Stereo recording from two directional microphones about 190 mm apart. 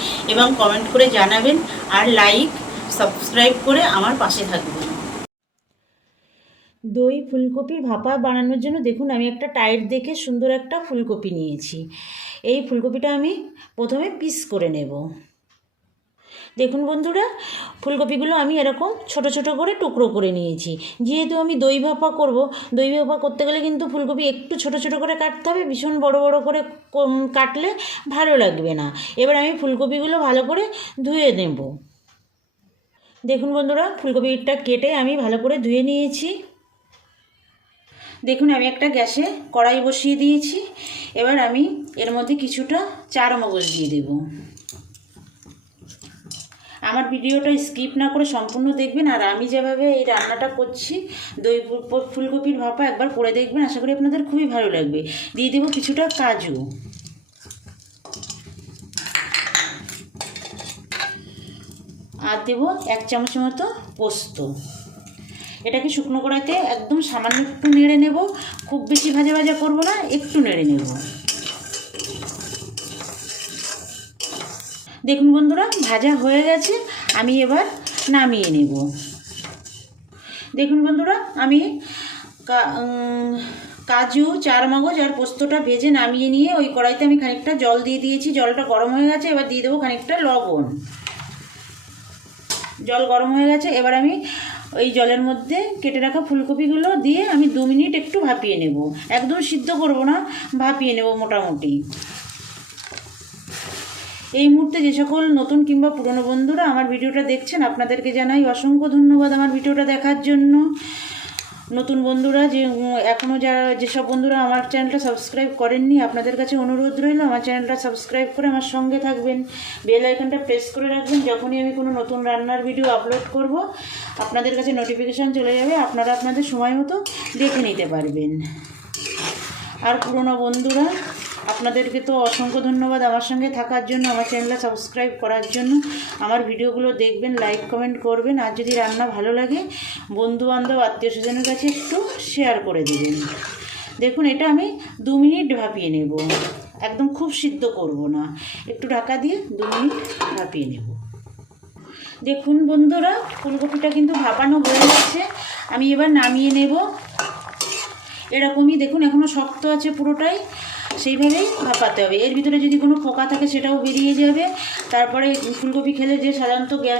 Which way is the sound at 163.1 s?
45° right (ahead or behind).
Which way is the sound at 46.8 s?
40° right (ahead or behind).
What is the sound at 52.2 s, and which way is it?
Speech, 50° right (ahead or behind).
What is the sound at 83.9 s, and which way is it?
Speech, 55° right (ahead or behind).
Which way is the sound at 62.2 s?
45° right (ahead or behind).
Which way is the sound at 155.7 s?
45° right (ahead or behind).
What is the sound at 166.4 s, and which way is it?
Speech, 45° right (ahead or behind).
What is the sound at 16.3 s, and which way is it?
A woman's voice, 35° right (ahead or behind).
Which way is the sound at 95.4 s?
45° right (ahead or behind).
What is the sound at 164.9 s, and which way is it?
Speech, 45° right (ahead or behind).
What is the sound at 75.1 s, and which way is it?
A woman's voice, 40° right (ahead or behind).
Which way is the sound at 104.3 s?
45° right (ahead or behind).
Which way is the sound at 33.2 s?
30° right (ahead or behind).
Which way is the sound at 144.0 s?
40° right (ahead or behind).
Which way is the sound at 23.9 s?
30° right (ahead or behind).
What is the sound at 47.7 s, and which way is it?
A woman's voice, 40° right (ahead or behind).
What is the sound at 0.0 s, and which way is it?
Speech, centre (ahead or behind).